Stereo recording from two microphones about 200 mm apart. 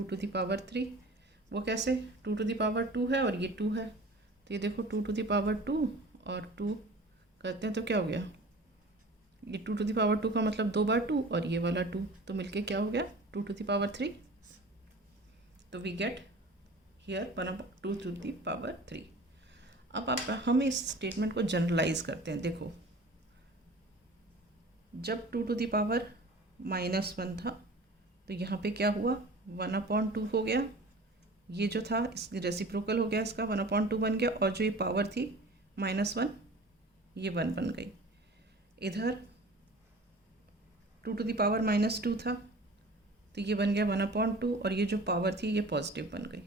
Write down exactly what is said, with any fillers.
To the power three, वो कैसे, to to the power to है और ये टू है, तो ये देखो to to the power to और टू करते हैं तो क्या हो गया, ये to to the power to का मतलब दो बार टू और ये वाला टू, तो मिलके क्या हो गया to to the power three. तो we get here one upon two to the power three. अब आप हम इस स्टेटमेंट को जनरलाइज करते हैं। देखो जब to to the power minus one था तो यहाँ पे क्या हुआ, वन अपॉन टू हो गया, ये जो था इस रेसिप्रोकल हो गया, इसका वन अपॉन टू बन गया, और जो ये पावर थी माइनस वन ये वन बन गई। इधर to to the power minus two था तो ये बन गया वन अपॉन टू, और ये जो पावर थी ये पॉजिटिव बन गई।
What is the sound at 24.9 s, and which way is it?
Speech, 50° right (ahead or behind).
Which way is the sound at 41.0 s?
50° right (ahead or behind).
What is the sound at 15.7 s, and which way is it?
Speech, 60° right (ahead or behind).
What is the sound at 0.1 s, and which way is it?
Speech, 55° right (ahead or behind).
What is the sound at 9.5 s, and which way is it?
Speech, 60° right (ahead or behind).